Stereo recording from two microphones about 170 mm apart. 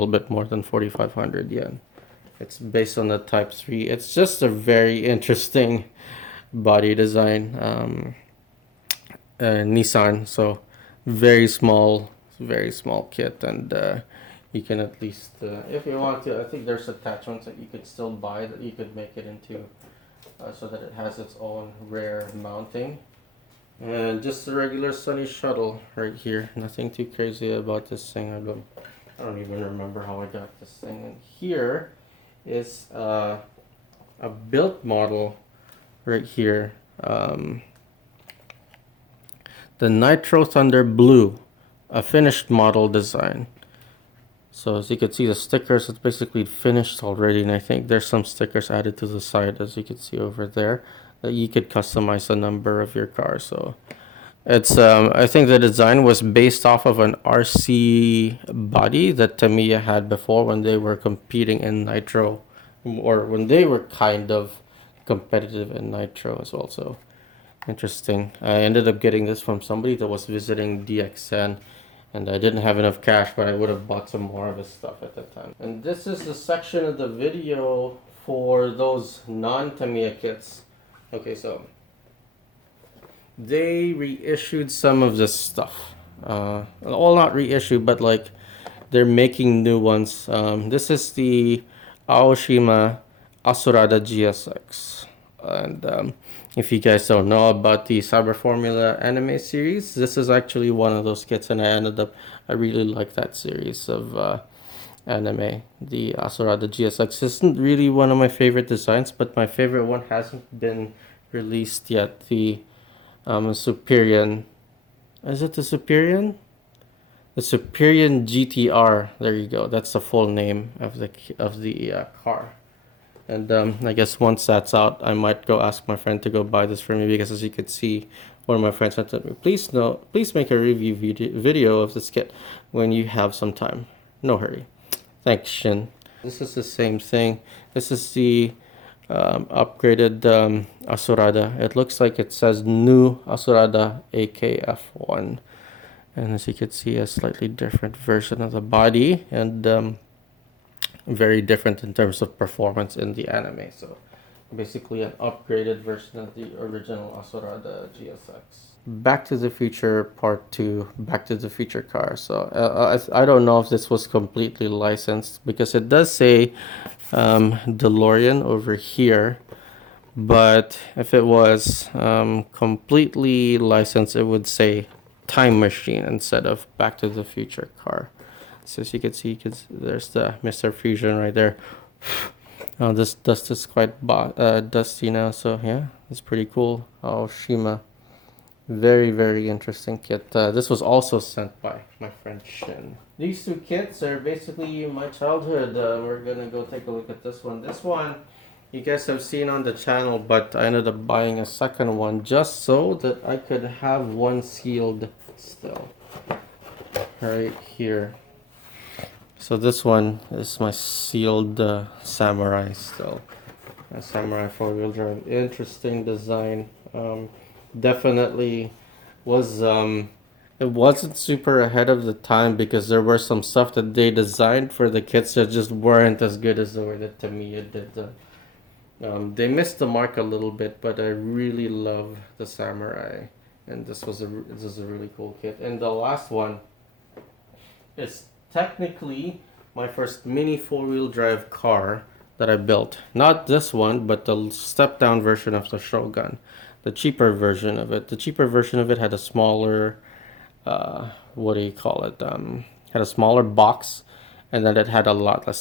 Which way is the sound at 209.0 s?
60° left (ahead or behind).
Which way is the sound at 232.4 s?
60° left (ahead or behind).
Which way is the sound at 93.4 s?
40° left (ahead or behind).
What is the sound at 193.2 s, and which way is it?
Speech, 35° left (ahead or behind).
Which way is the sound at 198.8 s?
60° left (ahead or behind).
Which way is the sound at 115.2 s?
40° left (ahead or behind).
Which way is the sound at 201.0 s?
35° left (ahead or behind).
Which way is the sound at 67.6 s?
45° left (ahead or behind).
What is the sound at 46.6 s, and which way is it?
Speech, 25° left (ahead or behind).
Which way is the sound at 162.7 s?
20° left (ahead or behind).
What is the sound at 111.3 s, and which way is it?
Speech, 60° left (ahead or behind).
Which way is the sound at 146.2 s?
50° left (ahead or behind).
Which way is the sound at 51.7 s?
45° left (ahead or behind).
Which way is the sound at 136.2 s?
55° left (ahead or behind).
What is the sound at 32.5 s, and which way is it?
Speech, 40° left (ahead or behind).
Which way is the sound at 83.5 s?
55° left (ahead or behind).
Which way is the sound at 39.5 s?
55° left (ahead or behind).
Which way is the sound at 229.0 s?
55° left (ahead or behind).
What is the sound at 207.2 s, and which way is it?
Speech, 60° left (ahead or behind).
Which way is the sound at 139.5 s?
40° left (ahead or behind).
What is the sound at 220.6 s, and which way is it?
Speech, 35° left (ahead or behind).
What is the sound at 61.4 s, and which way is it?
Speech, 55° left (ahead or behind).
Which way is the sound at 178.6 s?
45° left (ahead or behind).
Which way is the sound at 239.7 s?
55° left (ahead or behind).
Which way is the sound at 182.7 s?
45° left (ahead or behind).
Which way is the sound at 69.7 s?
35° left (ahead or behind).